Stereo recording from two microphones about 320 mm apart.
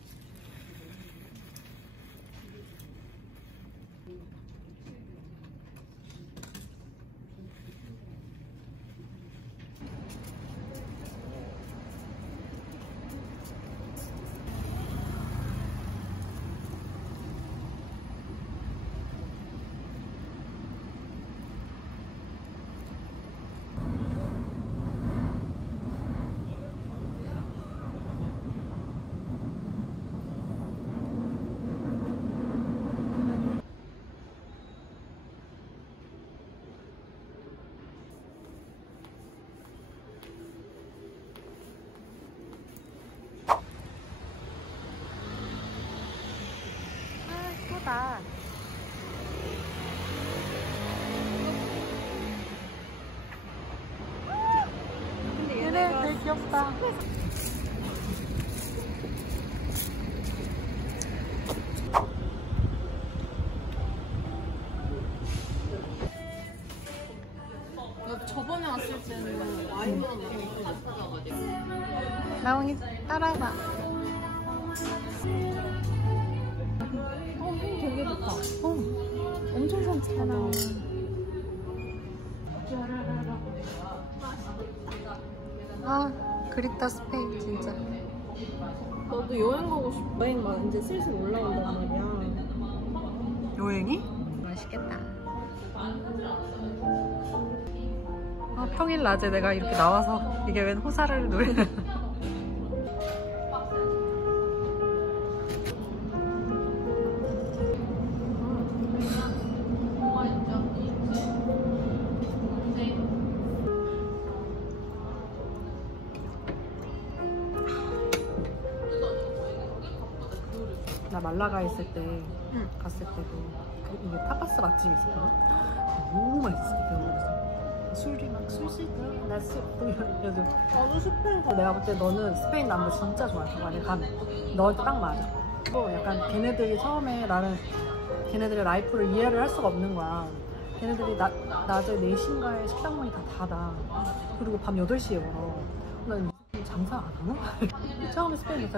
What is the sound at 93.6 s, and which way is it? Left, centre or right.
A woman's voice, centre.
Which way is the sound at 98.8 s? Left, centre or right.
Centre.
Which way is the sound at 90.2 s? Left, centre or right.
Centre.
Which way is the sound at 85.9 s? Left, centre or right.
Centre.